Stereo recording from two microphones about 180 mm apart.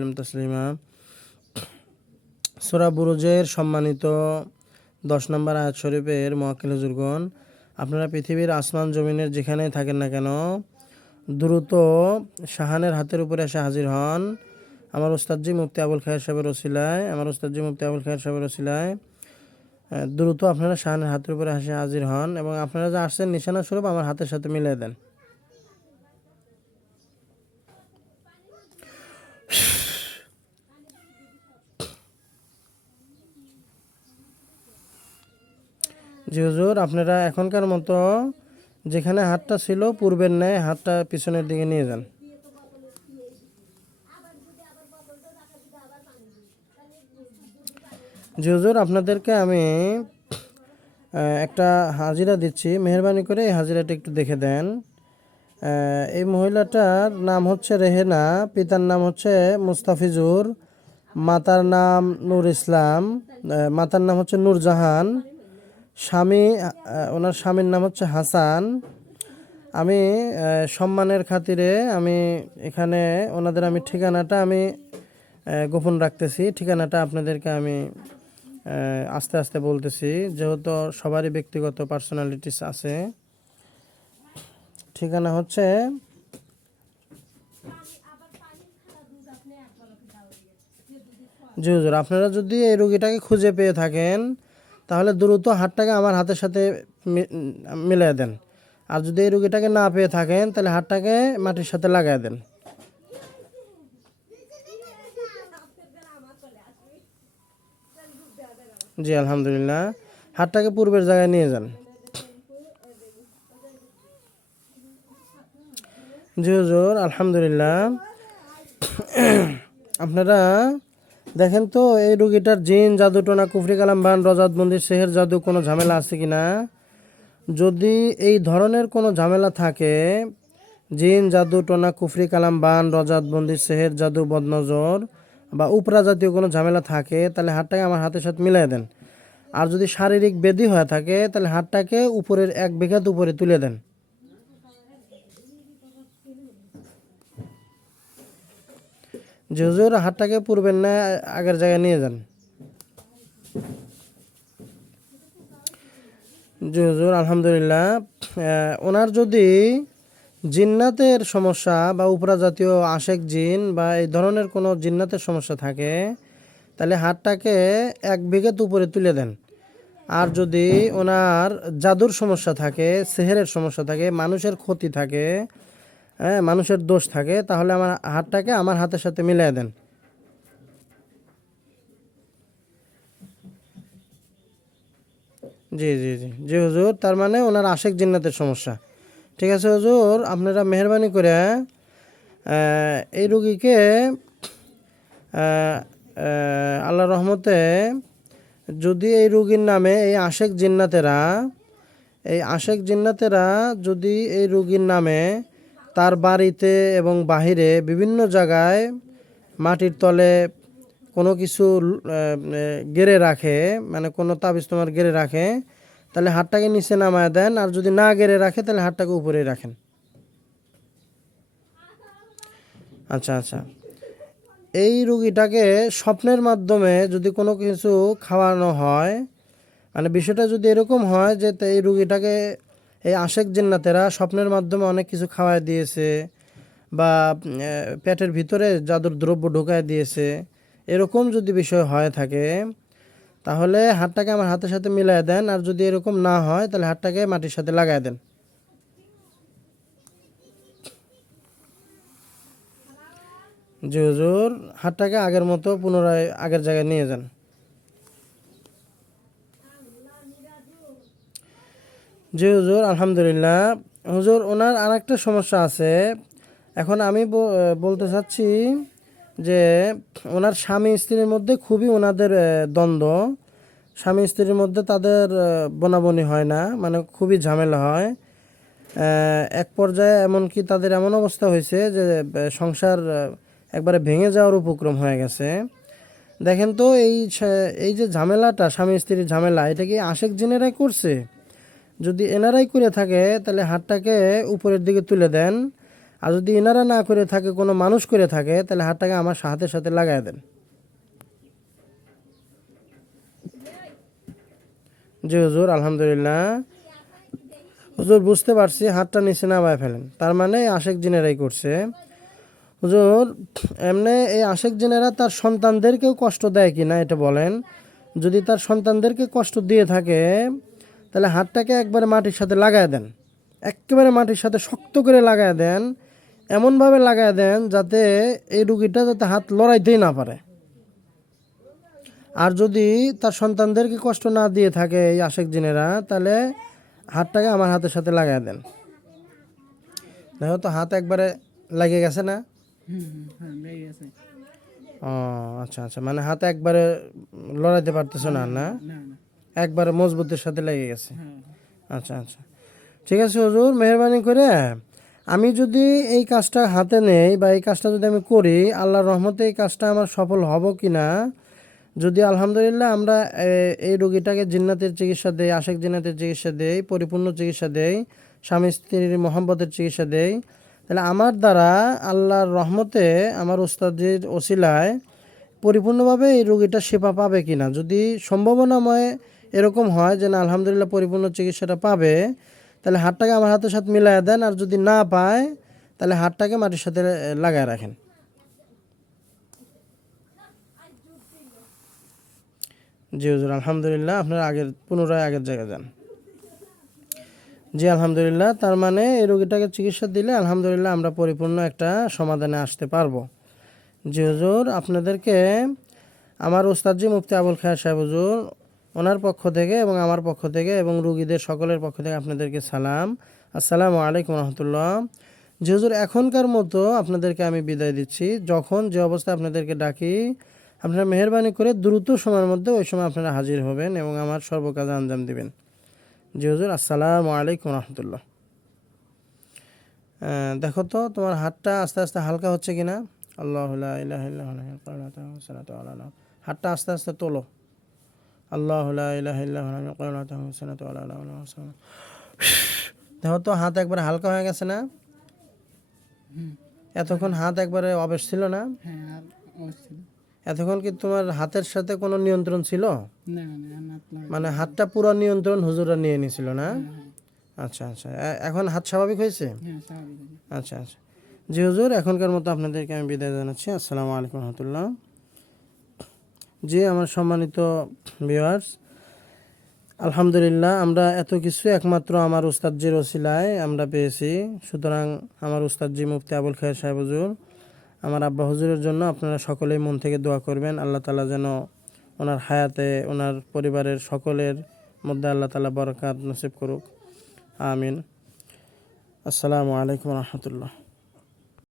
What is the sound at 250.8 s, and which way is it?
Bird, centre (ahead or behind).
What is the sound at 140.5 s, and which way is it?
Speech, 5° left (ahead or behind).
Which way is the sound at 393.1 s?
5° left (ahead or behind).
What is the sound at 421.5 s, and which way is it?
Speech, 5° left (ahead or behind).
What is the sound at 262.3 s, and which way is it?
Speech, 5° left (ahead or behind).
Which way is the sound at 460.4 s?
Centre (ahead or behind).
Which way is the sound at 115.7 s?
5° left (ahead or behind).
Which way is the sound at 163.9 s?
5° left (ahead or behind).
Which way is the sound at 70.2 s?
10° left (ahead or behind).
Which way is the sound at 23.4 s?
5° left (ahead or behind).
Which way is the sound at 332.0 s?
5° left (ahead or behind).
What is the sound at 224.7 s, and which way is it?
Speech, 5° left (ahead or behind).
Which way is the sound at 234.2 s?
Centre (ahead or behind).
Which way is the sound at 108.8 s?
5° left (ahead or behind).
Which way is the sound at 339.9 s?
Centre (ahead or behind).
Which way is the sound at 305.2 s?
10° left (ahead or behind).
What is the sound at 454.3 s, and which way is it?
A man's voice, centre (ahead or behind).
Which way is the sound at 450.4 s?
Centre (ahead or behind).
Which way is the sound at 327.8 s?
5° left (ahead or behind).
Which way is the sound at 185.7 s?
5° left (ahead or behind).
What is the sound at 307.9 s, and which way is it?
Speech, 10° left (ahead or behind).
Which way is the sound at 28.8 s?
5° left (ahead or behind).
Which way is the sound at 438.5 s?
5° right (ahead or behind).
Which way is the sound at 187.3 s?
Centre (ahead or behind).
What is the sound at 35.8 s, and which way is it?
Speech, 5° left (ahead or behind).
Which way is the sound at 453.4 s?
50° right (ahead or behind).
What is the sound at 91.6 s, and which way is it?
Speech, 10° left (ahead or behind).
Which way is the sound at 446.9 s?
Centre (ahead or behind).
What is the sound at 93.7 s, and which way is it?
Speech, 5° left (ahead or behind).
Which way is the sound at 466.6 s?
10° left (ahead or behind).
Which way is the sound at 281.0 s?
10° left (ahead or behind).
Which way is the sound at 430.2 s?
Centre (ahead or behind).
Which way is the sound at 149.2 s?
5° left (ahead or behind).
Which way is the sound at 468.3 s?
10° left (ahead or behind).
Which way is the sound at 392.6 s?
5° left (ahead or behind).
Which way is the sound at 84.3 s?
10° left (ahead or behind).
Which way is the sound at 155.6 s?
5° left (ahead or behind).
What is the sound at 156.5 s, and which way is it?
Speech, 5° left (ahead or behind).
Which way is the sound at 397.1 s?
Centre (ahead or behind).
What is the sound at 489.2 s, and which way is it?
Speech, 20° left (ahead or behind).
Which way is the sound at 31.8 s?
Centre (ahead or behind).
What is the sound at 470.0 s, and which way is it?
Speech, 10° left (ahead or behind).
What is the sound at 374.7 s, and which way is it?
Speech, 5° left (ahead or behind).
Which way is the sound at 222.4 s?
Centre (ahead or behind).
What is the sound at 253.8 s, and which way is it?
Speech, 5° left (ahead or behind).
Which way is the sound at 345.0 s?
Centre (ahead or behind).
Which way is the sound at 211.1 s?
Centre (ahead or behind).